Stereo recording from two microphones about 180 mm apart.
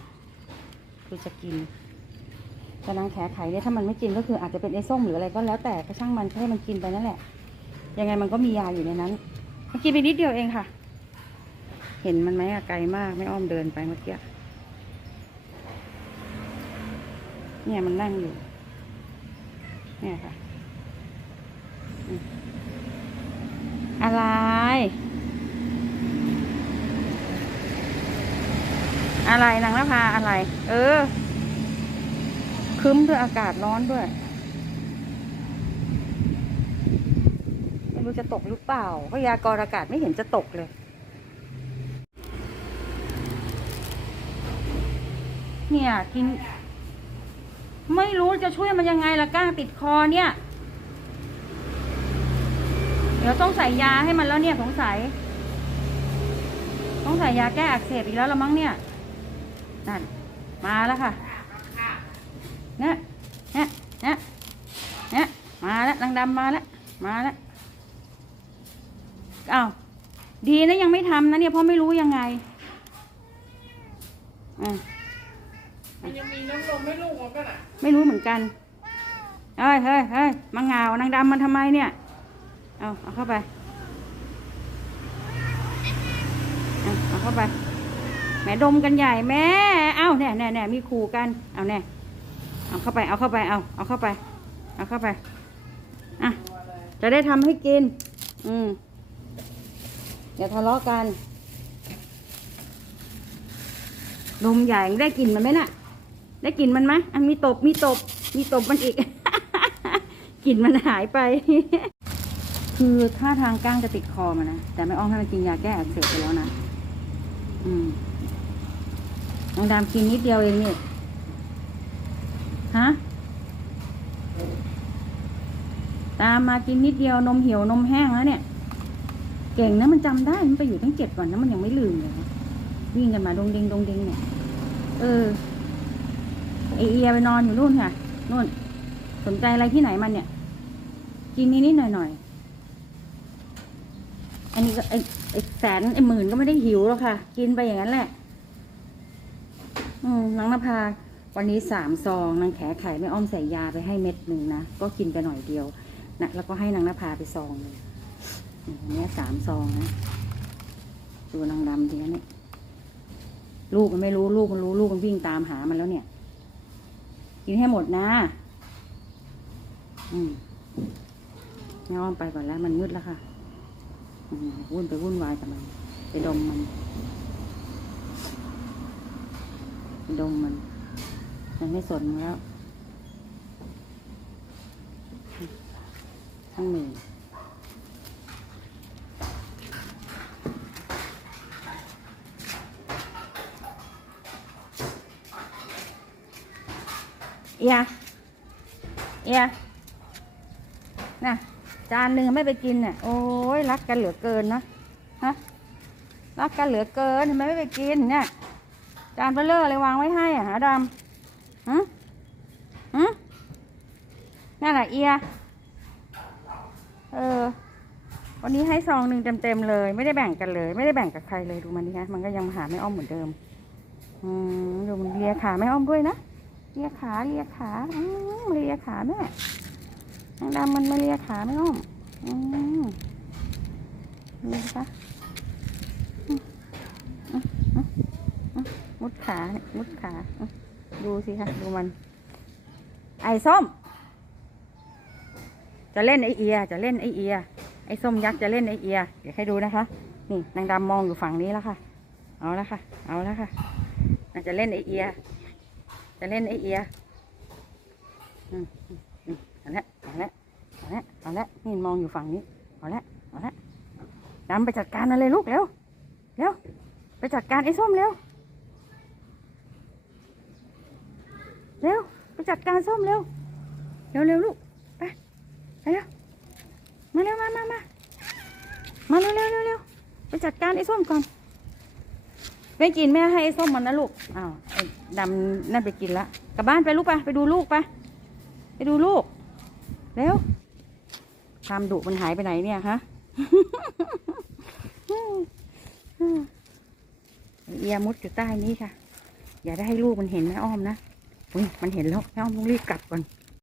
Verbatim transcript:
คือจะกินแต่นางแขไขเนี่ยถ้ามันไม่กินก็คืออาจจะเป็นไอ้ส้มหรืออะไรก็แล้วแต่ก็ช่างมันให้มันกินไปนั่นแหละยังไงมันก็มียาอยู่ในนั้นมันกินไปนิดเดียวเองค่ะเห็นมันไหมอะไกลมากไม่อ้อมเดินไปเมื่อกี้เนี่ยมันนั่งอยู่เนี่ยค่ะอะไรอะไรนางนภาอะไรเออครึ้มด้วยอากาศร้อนด้วยไม่รู้จะตกหรือเปล่าพยากรณ์อากาศไม่เห็นจะตกเลยเนี่ยกินไม่รู้จะช่วยมันยังไงล่ะก้างติดคอเนี่ยเดี๋ยวต้องใส่ยาให้มันแล้วเนี่ยสงสัยต้องใส่ยาแก้อักเสบอีกแล้วละมั้งเนี่ยนั่นมาแล้วค่ะเนี่ยเนี่ยเนี่ยเนี่ยมาแล้วนางดำมาแล้วมาแล้วอ้าวดีนะยังไม่ทำนะเนี่ยเพราะไม่รู้ยังไงอ่ะมันยังมีน้ำลมไม่ลูกมันก็น่ะไม่รู้เหมือนกันเฮ้ยเฮ้ยเฮ้ยมังงาวนางดำมันทำไมเนี่ยเอาเอาเข้าไปเอาเอาเข้าไปแม่ดมกันใหญ่แม่เอาแน่แน่แน่มีขู่กันเอาแน่เอาเข้าไปเอาเข้าไปเอาเอาเข้าไปเอาเข้าไปอ่ะจะได้ทำให้กินอืมอย่าทะเลาะกันดมใหญ่ได้กลิ่นมันไหมน่ะได้กลิ่นมันไหมอ่ะมีตบมีตบมีตบมันอีก กลิ่นมันหายไป คือถ้าทางก้างจะติดคอมันนะแต่ไม่อ้อมให้มันกินยาแก้อักเสบไปแล้วนะอืมน้องดำกินนิดเดียวเองนี่ฮะตามมากินนิดเดียวนมเหี่ยวนมแห้งแล้วเนี่ยเก่งนะมันจำได้มันไปอยู่ตั้งเจ็ดวันนะมันยังไม่ลืมเลยวิ่งกันมาดงดิงดงดิงเนี่ยเออไอเอียไปนอนอยู่นู่นค่ะนู่นสนใจอะไรที่ไหนมันเนี่ยกินนิดนิดหน่อยหน่อยอันนี้ก็ไอไอแสนไอหมื่นก็ไม่ได้หิวหรอกค่ะกินไปอย่างนั้นแหละอืมน้องนภาวันนี้สามซองนางแขไข่ไม่อ้อมใส่ยาไปให้เม็ดหนึ่งนะก็กินไปหน่อยเดียวนะแล้วก็ให้นางนภาไปซองหนึ่งอันนี้สามซองนะดูนางดำทีนี้ลูกมันไม่รู้ลูกมันรู้ลูกมันวิ่งตามหามันแล้วเนี่ย กินให้หมดนะอืมแม่อ้อมไปก่อนแล้วมันมืดแล้วค่ะวุ่นไปวุ่นวายกับมันไปดมมันไปดมมันมันไม่สนแล้วทั้งมือเอียเอียน่ะจานหนึ่งไม่ไปกินเนี่ยโอ้ยรักกันเหลือเกินนะฮะรักกันเหลือเกินทำไมไม่ไปกินเนี่ยจานเบลเลอร์เลยวางไว้ให้อ่ะหาดำฮึฮึนั่นแหละเอียเออวันนี้ให้ซองหนึ่งเต็มๆเลยไม่ได้แบ่งกันเลยไม่ได้แบ่งกับใครเลยดูมันนี่ฮะมันก็ยังหาไม่อ้อมเหมือนเดิมอืมดูมันเลียขาไม่อ้อมด้วยนะเลียขาเลียขาอืมเลียขาแม่นางดำมันมาเลียขาไม่อ้อมอืมนี่ค่ะมุดขามุดขาดูสิคะดูมันไอ้ส้มจะเล่นไอเอียจะเล่นไอเอียไอส้มยักษ์จะเล่นไอเอียเดี๋ยวให้ดูนะคะนี่นางดำมองอยู่ฝั่งนี้แล้วค่ะเอาแล้วค่ะเอาแล้วค่ะจะเล่นไอเอียจะเล่นไอเอียอืมอืมเอาละเอาละเอาละเอาละนี่มองอยู่ฝั่งนี้เอาละเอาละดำไปจัดการอะไรลูกเร็วเร็วไปจัดการไอ้ส้มเร็วเร็วไปจัดการส้มเร็วเร็วเร็วลูกไปไปเร็วมาเร็วมามามามาเร็วเร็วเร็วเร็วไปจัดการไอ้ส้มก่อนไม่กินแม่ให้ไอ้ส้มมันนะลูกอ้าวไอ้ดำนั่นไปกินละกลับบ้านไปลูกไปไปดูลูกไปไปดูลูกเร็วความดุมันหายไปไหนเนี่ยฮะเอียมุดอยู่ใต้นี้ค่ะอย่าได้ให้ลูกมันเห็นแม่อ้อมนะอุ้ยมันเห็นแล้วแม่อ้อมต้องรีบกลับก่อน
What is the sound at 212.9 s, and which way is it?
Speech, 10° left (ahead or behind).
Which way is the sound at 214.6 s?
Centre (ahead or behind).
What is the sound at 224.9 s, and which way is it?
Speech, 10° left (ahead or behind).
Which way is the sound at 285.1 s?
10° left (ahead or behind).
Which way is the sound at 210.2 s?
5° left (ahead or behind).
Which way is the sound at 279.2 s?
10° right (ahead or behind).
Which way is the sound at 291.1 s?
25° right (ahead or behind).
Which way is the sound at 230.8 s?
5° left (ahead or behind).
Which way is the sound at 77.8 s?
10° left (ahead or behind).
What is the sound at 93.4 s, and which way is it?
A woman's voice, centre (ahead or behind).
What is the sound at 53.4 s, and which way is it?
Speech, 5° left (ahead or behind).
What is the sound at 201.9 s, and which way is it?
Speech, 15° left (ahead or behind).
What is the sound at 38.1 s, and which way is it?
Speech, centre (ahead or behind).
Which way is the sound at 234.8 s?
Centre (ahead or behind).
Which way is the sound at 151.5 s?
15° left (ahead or behind).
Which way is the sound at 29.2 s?
5° left (ahead or behind).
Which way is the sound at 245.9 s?
15° left (ahead or behind).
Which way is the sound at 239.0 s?
15° left (ahead or behind).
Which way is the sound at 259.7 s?
5° left (ahead or behind).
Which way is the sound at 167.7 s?
25° left (ahead or behind).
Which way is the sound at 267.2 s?
10° left (ahead or behind).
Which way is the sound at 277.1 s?
10° left (ahead or behind).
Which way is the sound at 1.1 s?
5° right (ahead or behind).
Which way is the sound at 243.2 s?
10° left (ahead or behind).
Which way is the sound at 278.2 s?
15° right (ahead or behind).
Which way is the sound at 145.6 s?
20° left (ahead or behind).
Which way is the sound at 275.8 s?
Centre (ahead or behind).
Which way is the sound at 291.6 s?
30° right (ahead or behind).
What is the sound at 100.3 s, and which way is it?
Speech, 20° right (ahead or behind).